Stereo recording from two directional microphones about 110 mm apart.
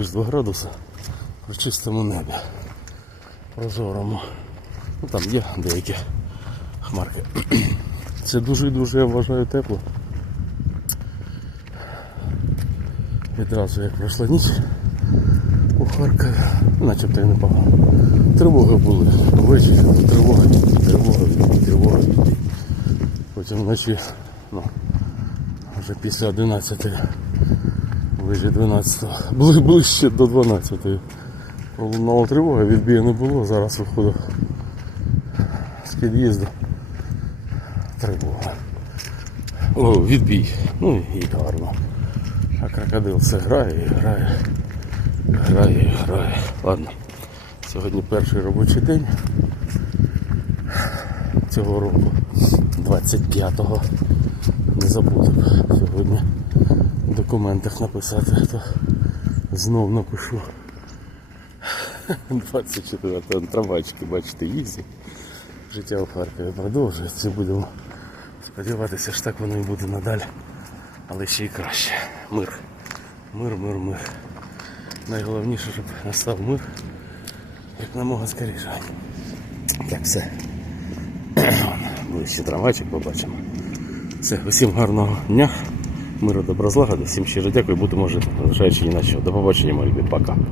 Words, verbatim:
два градуси при чистому небі, прозорому. Ну, там є деякі хмарки. Це дуже і дуже, я вважаю, тепло. Відразу як пройшла ніч у Харкові, начебто і непогано. Тривоги були ввечері, тривога, тривога, тривога. Потім вночі, ну, вже після одинадцятої, ближче дванадцятого, ближче до дванадцятої. Пролунала тривога, відбію не було, зараз виходив з під'їзду. Тривога. О, відбій. Ну і гарно. А крокодил все грає і грає. Грає і грає. Ладно. Сьогодні перший робочий день цього року. двадцять п'ятого. Не забуду сьогодні в документах написати, то знов напишу. двадцять четвертого трамвайчики, бачите, їздять. Життя у Харкові продовжується. Будемо сподіватися, що так воно і буде надалі. Але ще й краще. Мир. Мир, мир, мир. Найголовніше, щоб настав мир як намога скоріше. Так, все. Ближче трамвайчик побачимо. Все, усім гарного дня. Миру, добра, злагоди. Всім щиро дякую, будемо жити. Залишаючи ні на що. До побачення, мої любі. Пока.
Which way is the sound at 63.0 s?
30° left (ahead or behind).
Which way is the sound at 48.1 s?
35° left (ahead or behind).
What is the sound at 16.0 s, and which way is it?
Speech, 20° left (ahead or behind).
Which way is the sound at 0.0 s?
25° left (ahead or behind).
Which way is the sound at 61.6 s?
40° left (ahead or behind).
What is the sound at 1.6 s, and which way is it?
Speech, 40° left (ahead or behind).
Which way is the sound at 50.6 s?
25° left (ahead or behind).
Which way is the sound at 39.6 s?
20° left (ahead or behind).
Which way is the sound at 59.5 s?
30° left (ahead or behind).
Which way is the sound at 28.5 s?
40° left (ahead or behind).